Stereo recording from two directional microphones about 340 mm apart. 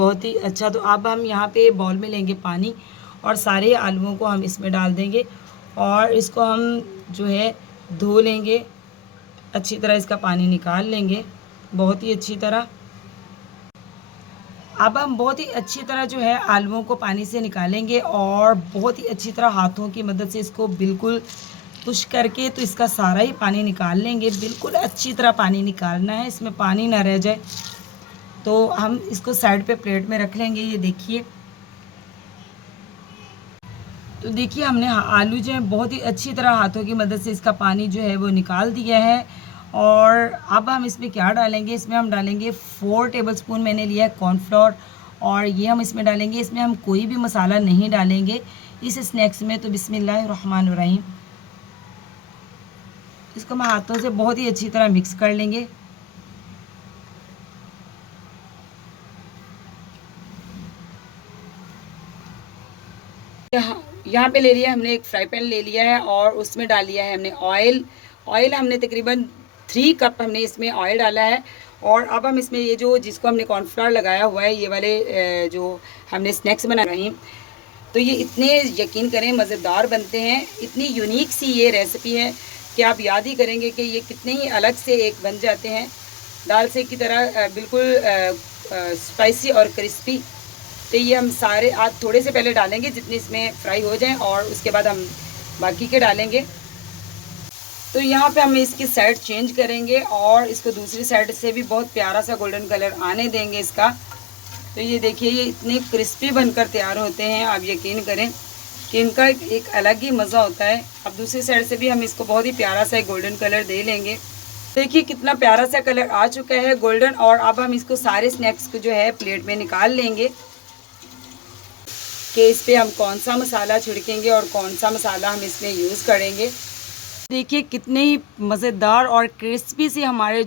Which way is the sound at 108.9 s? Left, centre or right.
Left.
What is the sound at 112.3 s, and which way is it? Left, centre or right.
Speech, left.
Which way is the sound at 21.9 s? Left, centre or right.
Centre.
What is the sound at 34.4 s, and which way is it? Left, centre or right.
Speech, centre.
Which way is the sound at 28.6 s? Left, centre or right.
Centre.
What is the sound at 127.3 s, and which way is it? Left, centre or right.
Speech, centre.